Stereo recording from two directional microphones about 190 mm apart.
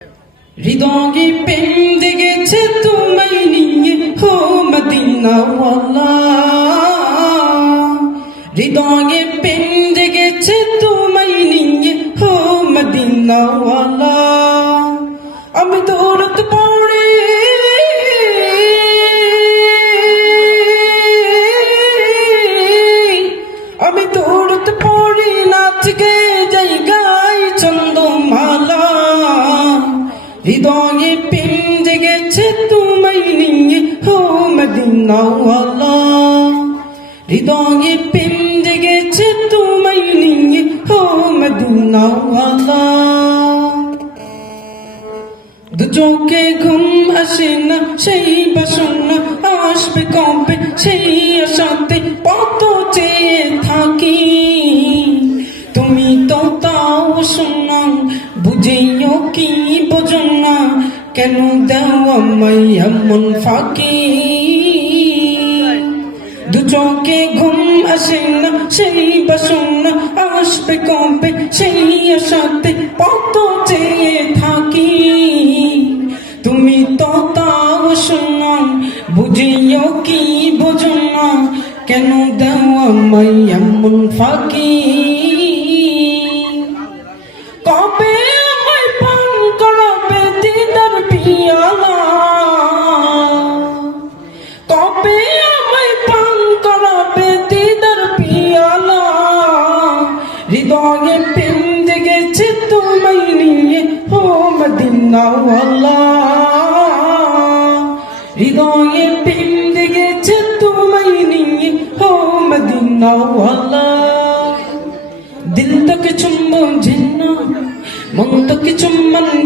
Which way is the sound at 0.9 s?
50° right (ahead or behind).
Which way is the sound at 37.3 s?
50° right (ahead or behind).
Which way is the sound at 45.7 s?
50° right (ahead or behind).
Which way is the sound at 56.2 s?
50° right (ahead or behind).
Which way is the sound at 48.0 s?
50° right (ahead or behind).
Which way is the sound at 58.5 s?
50° right (ahead or behind).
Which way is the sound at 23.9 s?
50° right (ahead or behind).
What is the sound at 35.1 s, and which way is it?
Mantra, 50° right (ahead or behind).